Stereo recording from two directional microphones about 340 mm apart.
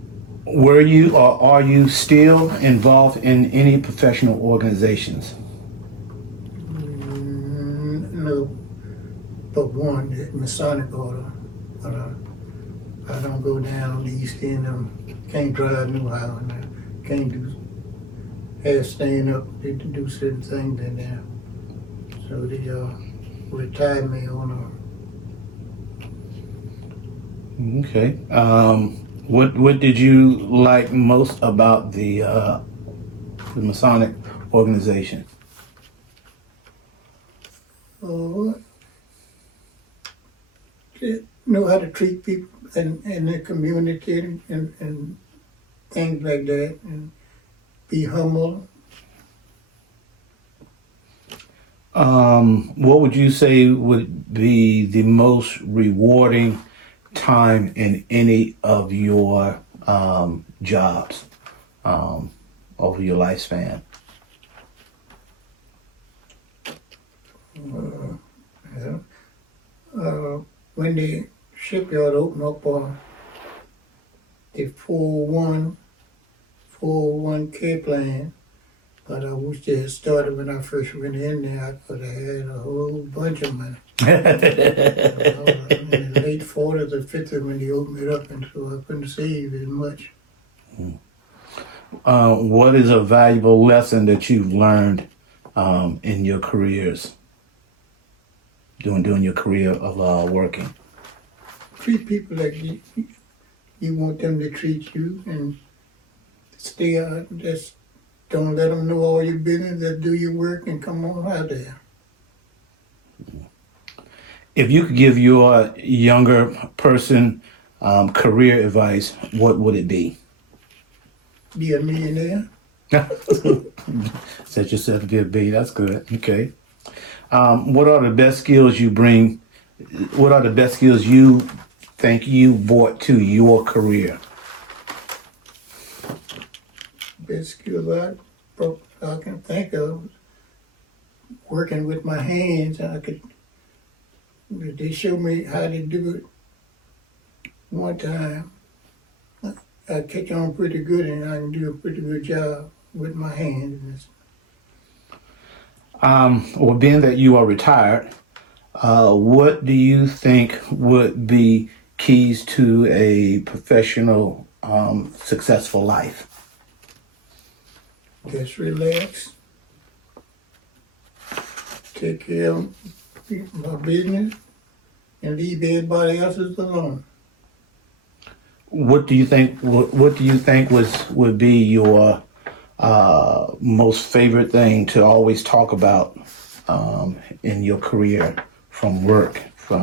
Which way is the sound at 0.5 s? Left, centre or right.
Right.